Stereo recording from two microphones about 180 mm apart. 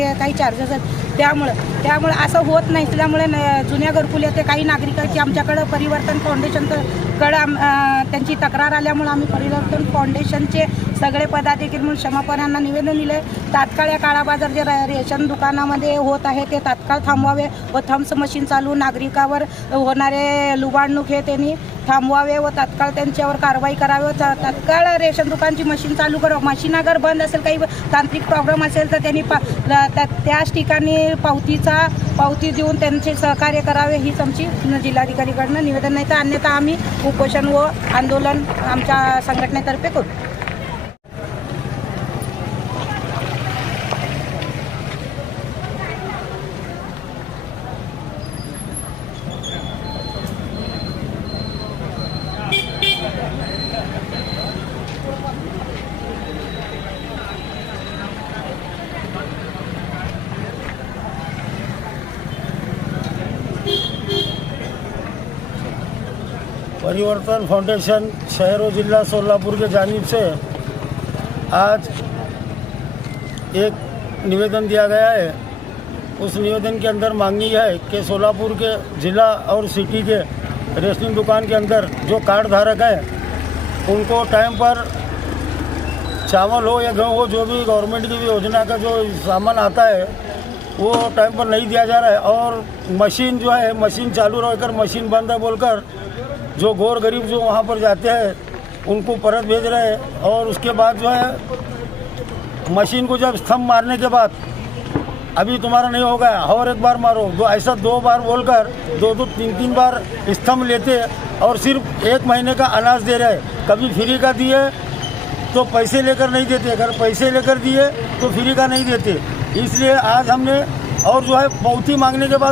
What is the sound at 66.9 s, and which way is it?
Speech, 10° right (ahead or behind).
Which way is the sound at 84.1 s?
10° right (ahead or behind).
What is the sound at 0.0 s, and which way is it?
Speech, centre (ahead or behind).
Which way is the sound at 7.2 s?
5° left (ahead or behind).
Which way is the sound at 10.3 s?
5° left (ahead or behind).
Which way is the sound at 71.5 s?
10° right (ahead or behind).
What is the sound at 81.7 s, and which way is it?
Speech, 10° right (ahead or behind).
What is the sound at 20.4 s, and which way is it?
Speech, 5° left (ahead or behind).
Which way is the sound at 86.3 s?
10° right (ahead or behind).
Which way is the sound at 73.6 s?
10° right (ahead or behind).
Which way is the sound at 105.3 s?
10° right (ahead or behind).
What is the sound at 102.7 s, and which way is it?
Speech, 10° right (ahead or behind).